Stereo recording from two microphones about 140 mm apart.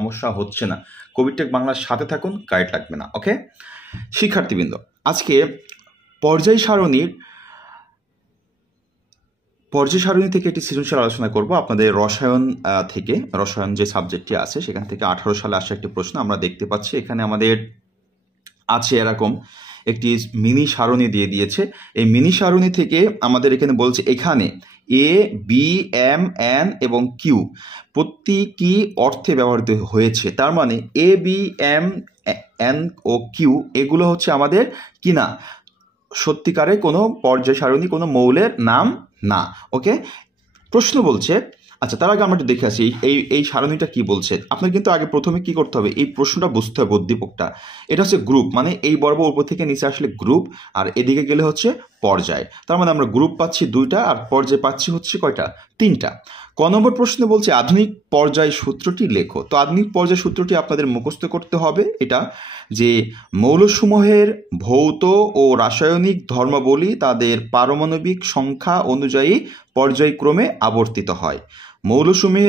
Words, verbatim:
সমস্যা হচ্ছে না। কোভিড টেক বাংলার সাথে থাকুন, গাইড লাগবে না। ওকে শিক্ষার্থীবৃন্দ, আজকে পর্যায় সারণীর পর্যায় সারণী থেকে একটি সৃজনশীল আলোচনা করব আপনাদের রসায়ন থেকে। রসায়ন যে সাবজেক্টটি আছে সেখান থেকে আঠারো সালে আসা একটি প্রশ্ন আমরা দেখতে পাচ্ছি। এখানে আমাদের আছে এরকম একটি মিনি সারণী দিয়ে দিয়েছে। এই মিনি সারণী থেকে আমাদের এখানে বলছে এখানে এ, বি, এম, এন এবং কিউ প্রত্যেকই অর্থে ব্যবহৃত হয়েছে। তার মানে এ, B, M, N O Q এগুলো হচ্ছে আমাদের কি না, সত্যিকারে কোনো পর্যায় সারণী, কোনো মৌলের নাম না। ওকে প্রশ্ন বলছে, আচ্ছা তার আগে আমরা একটু দেখে আসি এই এই সারণীটা কি বলছে। আপনার কিন্তু আগে প্রথমে কি করতে হবে, এই প্রশ্নটা বুঝতে হবে উদ্দীপকটা। এটা হচ্ছে গ্রুপ, মানে এই বর্গ উপর থেকে নিচে আসলে গ্রুপ, আর এদিকে গেলে হচ্ছে পর্যায়। তার মানে আমরা গ্রুপ পাচ্ছি দুইটা আর পর্যায় পাচ্ছি হচ্ছে কয়টা, তিনটা। ক নম্বর প্রশ্ন বলছে আধুনিক পর্যায় সূত্রটি লেখো। তো আধুনিক পর্যায় সূত্রটি আপনাদের মুখস্থ করতে হবে এটা, যে মৌলসমূহের ভৌত ও রাসায়নিক ধর্মাবলী তাদের পারমাণবিক সংখ্যা অনুযায়ী পর্যায়ক্রমে আবর্তিত হয়। মৌলসমূহের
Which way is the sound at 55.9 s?
35° right (ahead or behind).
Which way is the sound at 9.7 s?
25° right (ahead or behind).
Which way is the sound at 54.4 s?
35° right (ahead or behind).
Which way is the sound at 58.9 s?
25° right (ahead or behind).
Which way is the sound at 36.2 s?
25° right (ahead or behind).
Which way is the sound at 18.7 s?
30° right (ahead or behind).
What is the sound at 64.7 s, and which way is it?
A man's voice, 35° right (ahead or behind).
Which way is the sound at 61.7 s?
35° right (ahead or behind).